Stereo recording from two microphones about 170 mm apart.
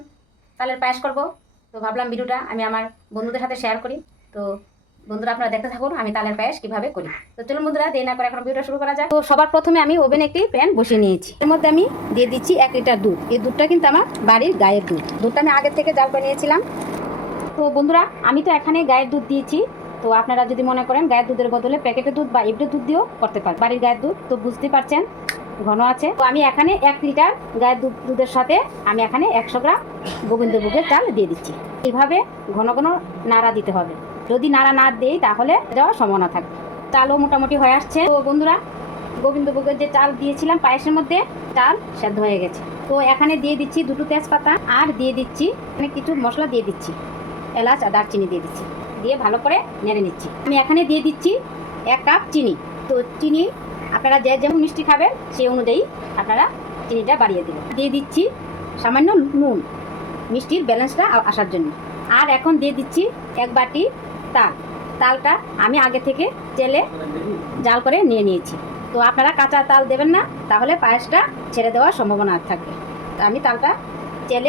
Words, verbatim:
তালের পায়েস করব। তো ভাবলাম ভিডিওটা আমি আমার বন্ধুদের সাথে শেয়ার করি। তো বন্ধুরা আপনারা দেখতে থাকুন আমি তালের পায়েস কীভাবে করি। তো চলুন বন্ধুরা দেরি না করে এখন ভিডিওটা শুরু করা যাক। তো সবার প্রথমে আমি ওভেনে একটি প্যান বসিয়ে নিয়েছি। এর মধ্যে আমি দিয়ে দিচ্ছি এক লিটার দুধ। এই দুধটা কিন্তু আমার বাড়ির গায়ের দুধ। দুধটা আমি আগের থেকে জাল করে নিয়েছিলাম। তো বন্ধুরা আমি তো এখানে গায়ের দুধ দিয়েছি। তো আপনারা যদি মনে করেন গায়ের দুধের বদলে প্যাকেটের দুধ বা এমনি দুধ দিয়েও করতে পারেন। বাড়ির গায়ের দুধ তো বুঝতেই পারছেন ঘন আছে। তো আমি এখানে এক লিটার গায়ের দুধ দুধের সাথে আমি এখানে একশো গ্রাম গোবিন্দভোগের চাল দিয়ে দিচ্ছি। এইভাবে ঘন ঘন নাড়া দিতে হবে। যদি নাড়া না দেই তাহলে যাওয়ার সম্ভাবনা থাকবে। চালও মোটামুটি হয়ে আসছে। তো বন্ধুরা গোবিন্দভোগের যে চাল দিয়েছিলাম পায়েসের মধ্যে চাল সেদ্ধ হয়ে গেছে। তো এখানে দিয়ে দিচ্ছি দুটো তেজপাতা আর দিয়ে দিচ্ছি এখানে কিছু মশলা দিয়ে দিচ্ছি, এলাচ আর দারচিনি দিয়ে দিচ্ছি, দিয়ে ভালো করে নেড়ে নিচ্ছি। আমি এখানে দিয়ে দিচ্ছি এক কাপ চিনি। তো চিনি আপনারা যে যেমন মিষ্টি খাবেন সেই অনুযায়ী আপনারা চিনিটা বাড়িয়ে দেবেন। দিয়ে দিচ্ছি সামান্য নুন মিষ্টির ব্যালেন্সটা আসার জন্য। আর এখন দিয়ে দিচ্ছি এক বাটি তাল। তালটা আমি আগে থেকে তেলে জাল করে নিয়ে নিয়েছি। তো আপনারা কাঁচা তাল দেবেন না, তাহলে পায়েসটা ছেড়ে দেওয়ার সম্ভাবনা থাকবে। আমি তালটা তেলে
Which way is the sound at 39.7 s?
40° left (ahead or behind).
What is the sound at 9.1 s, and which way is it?
A woman's voice, 40° left (ahead or behind).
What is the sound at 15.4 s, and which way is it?
A woman's voice, 20° left (ahead or behind).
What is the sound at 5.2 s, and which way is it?
A woman's voice, 15° left (ahead or behind).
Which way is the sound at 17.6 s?
40° left (ahead or behind).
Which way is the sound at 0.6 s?
10° left (ahead or behind).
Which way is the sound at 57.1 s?
45° left (ahead or behind).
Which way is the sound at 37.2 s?
45° left (ahead or behind).